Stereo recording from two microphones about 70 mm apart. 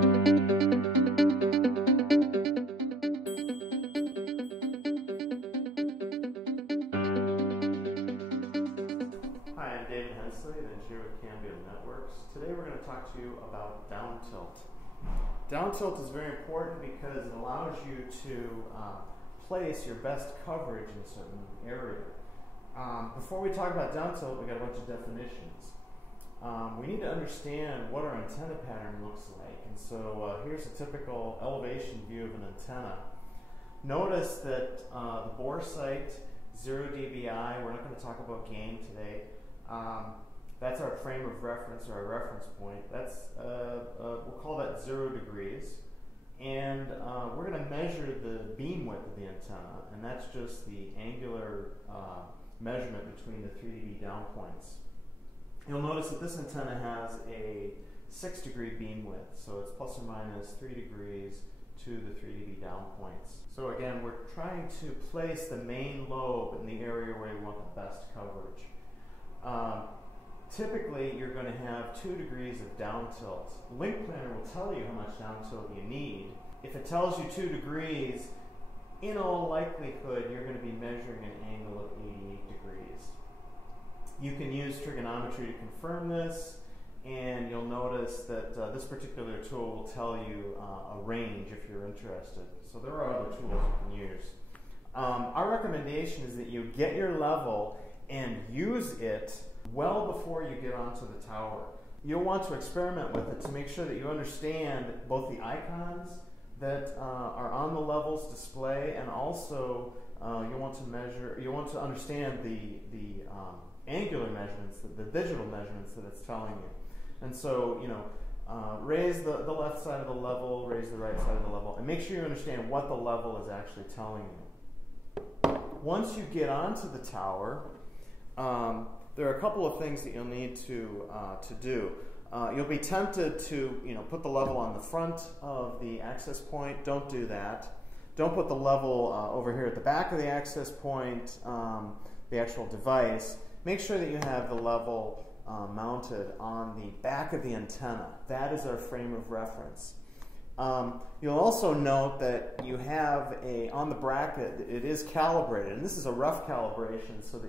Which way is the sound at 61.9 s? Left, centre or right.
Centre.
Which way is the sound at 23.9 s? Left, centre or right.
Left.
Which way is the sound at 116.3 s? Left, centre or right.
Left.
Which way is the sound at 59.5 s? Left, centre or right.
Centre.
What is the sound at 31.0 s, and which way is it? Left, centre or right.
Speech, centre.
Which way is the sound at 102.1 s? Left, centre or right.
Left.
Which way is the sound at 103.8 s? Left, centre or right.
Left.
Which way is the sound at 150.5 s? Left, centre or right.
Centre.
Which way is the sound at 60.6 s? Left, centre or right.
Left.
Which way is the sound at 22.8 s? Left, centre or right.
Left.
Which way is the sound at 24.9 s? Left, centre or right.
Centre.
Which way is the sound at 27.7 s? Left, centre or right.
Centre.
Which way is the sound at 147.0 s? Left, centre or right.
Centre.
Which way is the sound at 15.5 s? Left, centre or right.
Left.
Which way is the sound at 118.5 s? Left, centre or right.
Left.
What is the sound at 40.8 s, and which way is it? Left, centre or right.
Speech, centre.